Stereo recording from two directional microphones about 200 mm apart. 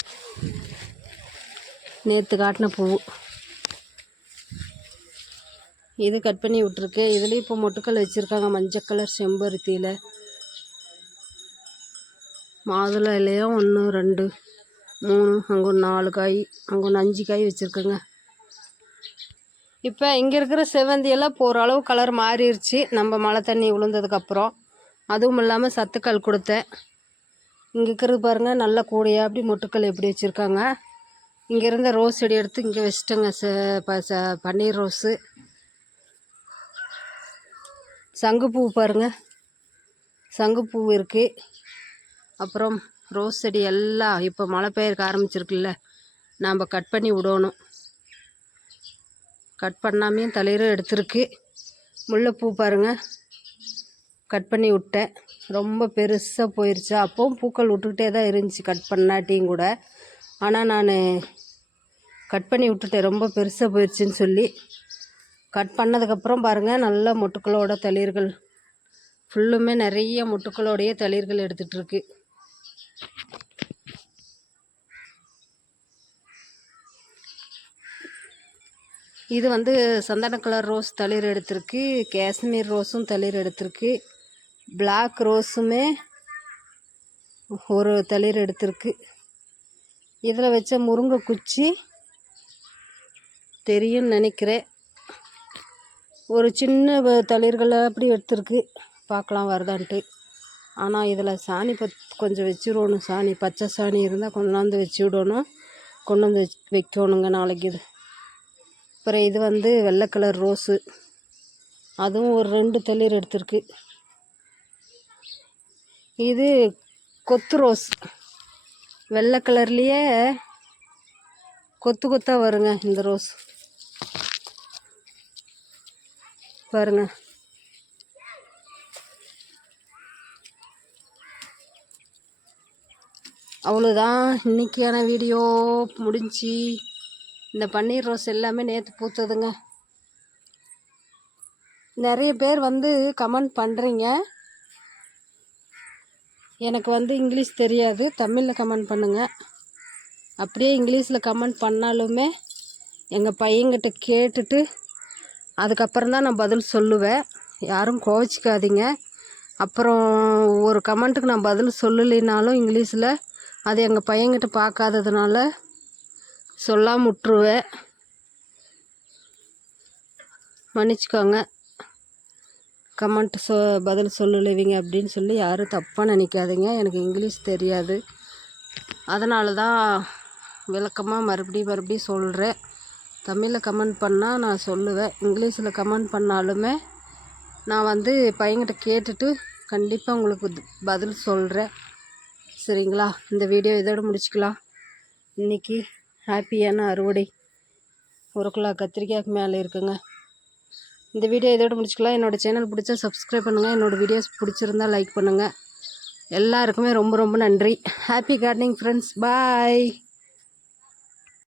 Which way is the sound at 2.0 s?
25° right (ahead or behind).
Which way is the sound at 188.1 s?
15° right (ahead or behind).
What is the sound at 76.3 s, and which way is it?
Bird, 60° right (ahead or behind).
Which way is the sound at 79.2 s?
10° right (ahead or behind).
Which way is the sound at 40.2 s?
5° right (ahead or behind).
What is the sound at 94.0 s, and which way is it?
Speech, 5° right (ahead or behind).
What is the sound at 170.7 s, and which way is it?
Speech, 10° right (ahead or behind).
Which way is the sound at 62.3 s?
15° right (ahead or behind).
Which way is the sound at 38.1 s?
Centre (ahead or behind).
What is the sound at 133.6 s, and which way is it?
Speech, 20° right (ahead or behind).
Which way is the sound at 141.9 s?
15° right (ahead or behind).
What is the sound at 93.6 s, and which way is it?
Speech, 5° right (ahead or behind).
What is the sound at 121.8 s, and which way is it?
Speech, 15° right (ahead or behind).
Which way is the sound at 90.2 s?
20° right (ahead or behind).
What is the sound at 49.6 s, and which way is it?
Speech, 10° right (ahead or behind).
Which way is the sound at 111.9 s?
25° right (ahead or behind).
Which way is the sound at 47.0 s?
5° right (ahead or behind).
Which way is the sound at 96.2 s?
10° right (ahead or behind).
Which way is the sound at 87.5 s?
20° right (ahead or behind).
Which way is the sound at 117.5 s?
10° right (ahead or behind).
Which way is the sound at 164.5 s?
20° right (ahead or behind).